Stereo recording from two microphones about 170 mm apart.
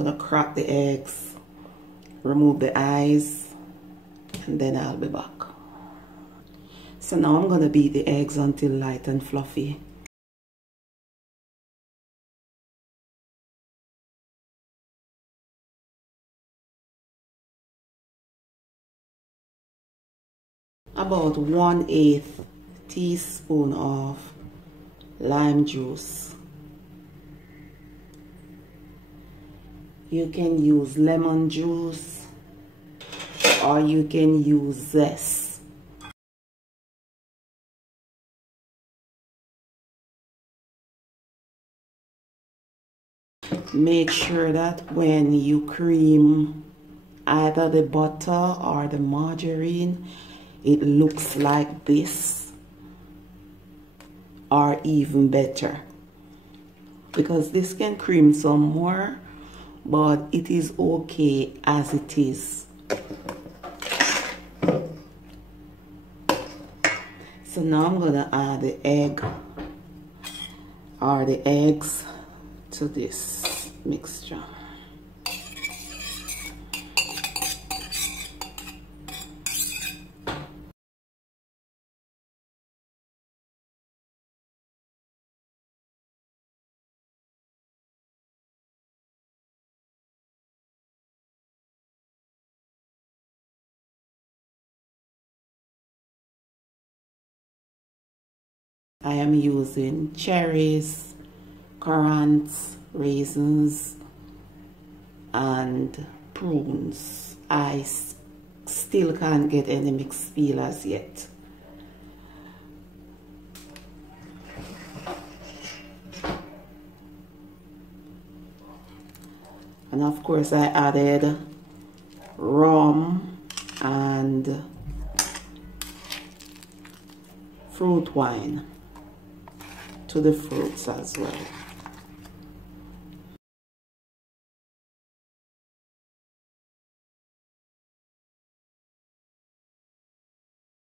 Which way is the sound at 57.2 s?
35° right (ahead or behind).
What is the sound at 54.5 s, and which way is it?
Speech, 40° right (ahead or behind).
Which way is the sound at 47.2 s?
40° right (ahead or behind).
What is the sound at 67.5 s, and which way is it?
Speech, 50° right (ahead or behind).